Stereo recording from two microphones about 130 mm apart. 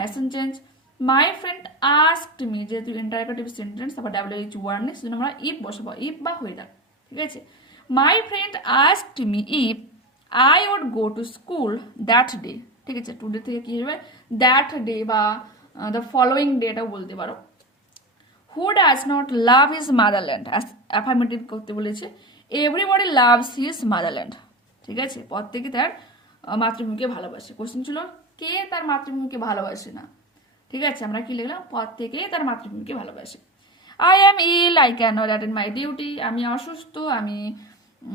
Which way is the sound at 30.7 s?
35° left (ahead or behind).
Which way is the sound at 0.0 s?
35° left (ahead or behind).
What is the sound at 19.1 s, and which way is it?
A woman's voice, 35° left (ahead or behind).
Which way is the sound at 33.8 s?
35° left (ahead or behind).